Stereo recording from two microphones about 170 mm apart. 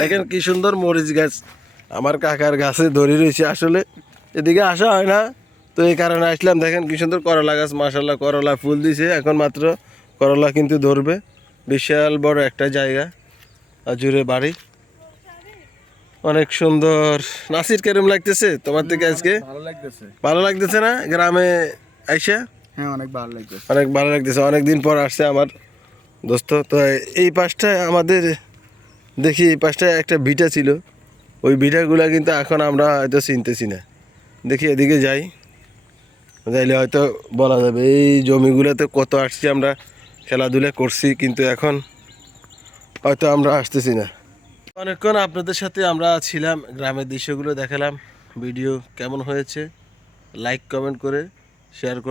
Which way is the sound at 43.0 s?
20° right (ahead or behind).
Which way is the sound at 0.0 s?
5° right (ahead or behind).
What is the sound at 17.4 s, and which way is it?
Speech, centre (ahead or behind).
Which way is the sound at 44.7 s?
Centre (ahead or behind).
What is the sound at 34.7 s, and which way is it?
Speech, 20° right (ahead or behind).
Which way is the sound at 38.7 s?
10° right (ahead or behind).